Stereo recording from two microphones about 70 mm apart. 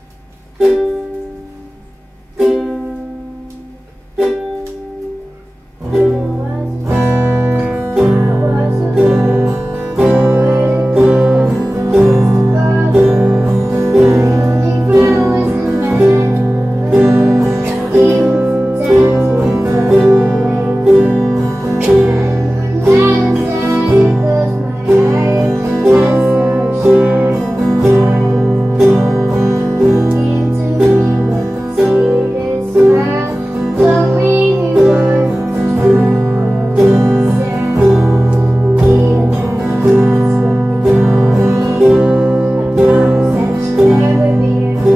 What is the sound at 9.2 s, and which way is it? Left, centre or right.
Music, right.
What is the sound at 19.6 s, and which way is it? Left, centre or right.
Music, right.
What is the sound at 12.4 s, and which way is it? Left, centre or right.
Music, right.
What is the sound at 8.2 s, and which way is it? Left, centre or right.
Music, right.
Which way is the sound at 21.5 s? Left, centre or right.
Right.